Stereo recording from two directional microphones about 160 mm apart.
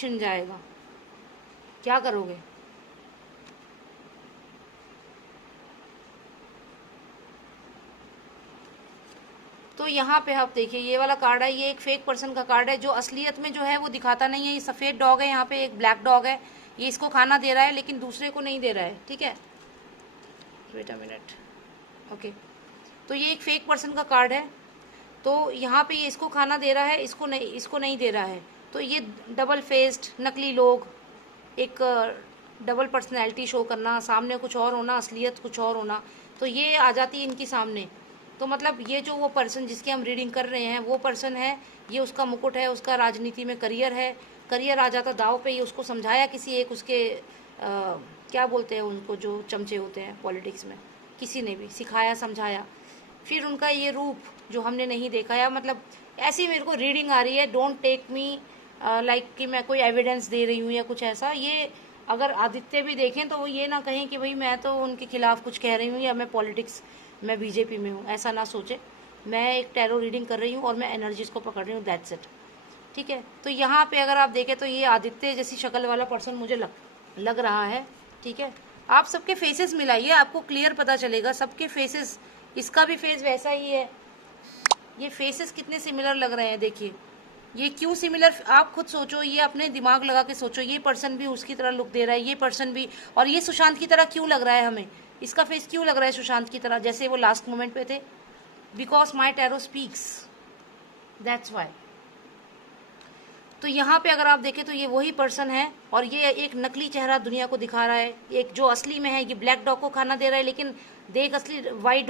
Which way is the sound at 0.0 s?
55° right (ahead or behind).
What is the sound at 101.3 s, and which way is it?
A woman's voice, 50° right (ahead or behind).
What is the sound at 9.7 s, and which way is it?
A woman's voice, 55° right (ahead or behind).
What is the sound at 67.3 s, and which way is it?
A woman's voice, 50° right (ahead or behind).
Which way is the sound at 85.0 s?
55° right (ahead or behind).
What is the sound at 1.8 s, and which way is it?
Speech, 55° right (ahead or behind).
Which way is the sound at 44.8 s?
55° right (ahead or behind).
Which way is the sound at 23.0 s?
65° right (ahead or behind).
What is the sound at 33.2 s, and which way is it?
A woman's voice, 60° right (ahead or behind).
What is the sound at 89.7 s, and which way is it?
A woman's voice, 65° right (ahead or behind).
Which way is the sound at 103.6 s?
60° right (ahead or behind).